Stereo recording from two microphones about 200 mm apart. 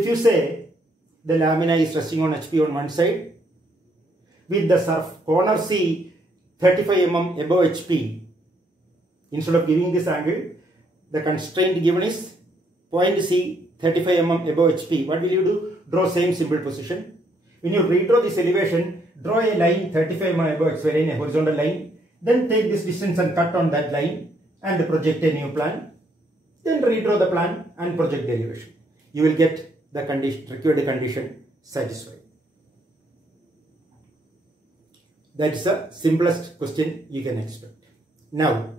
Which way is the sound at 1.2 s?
20° right (ahead or behind).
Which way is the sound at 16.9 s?
20° right (ahead or behind).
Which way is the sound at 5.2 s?
20° right (ahead or behind).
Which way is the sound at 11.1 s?
20° right (ahead or behind).